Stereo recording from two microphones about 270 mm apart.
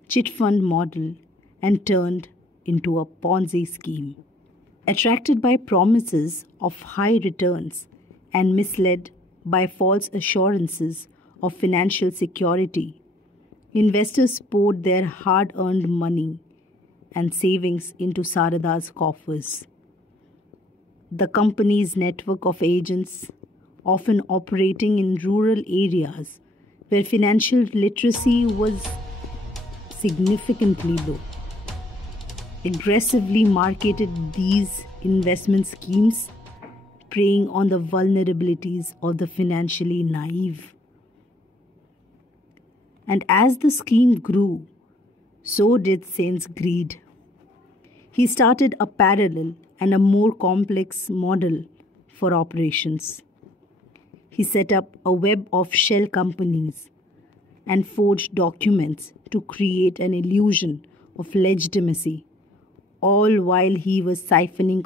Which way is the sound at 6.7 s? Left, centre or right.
Left.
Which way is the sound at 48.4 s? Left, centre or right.
Left.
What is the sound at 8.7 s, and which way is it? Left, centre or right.
A woman's voice, left.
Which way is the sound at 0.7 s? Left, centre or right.
Left.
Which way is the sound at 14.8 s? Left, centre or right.
Left.